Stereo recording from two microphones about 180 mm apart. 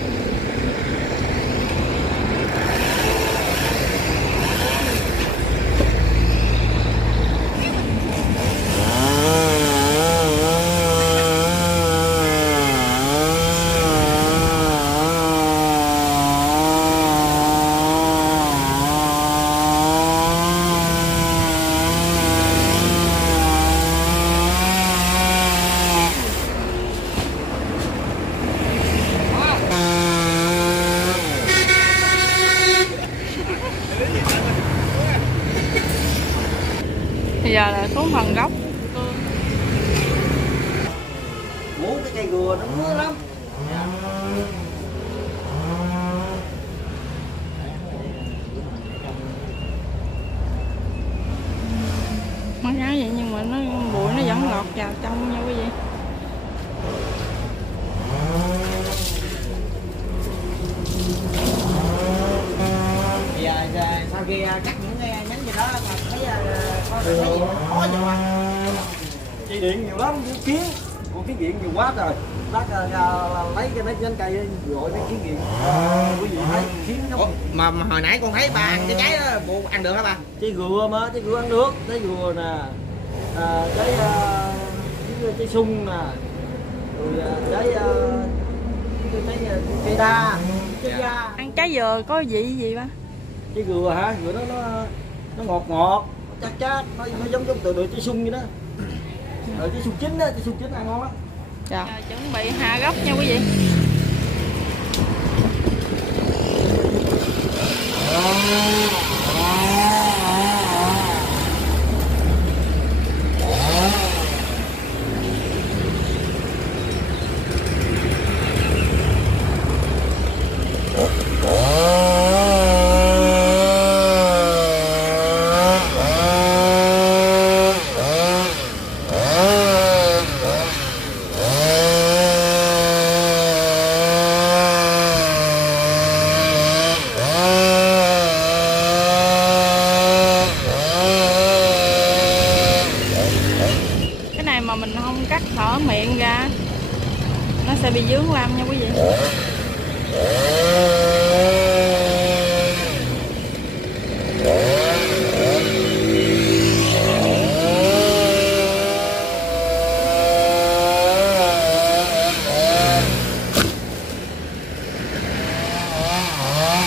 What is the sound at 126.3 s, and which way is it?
Wood, 5° right (ahead or behind).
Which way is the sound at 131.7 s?
5° right (ahead or behind).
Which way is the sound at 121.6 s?
10° right (ahead or behind).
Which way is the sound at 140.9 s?
Centre (ahead or behind).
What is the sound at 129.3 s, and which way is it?
Chainsaw, 5° right (ahead or behind).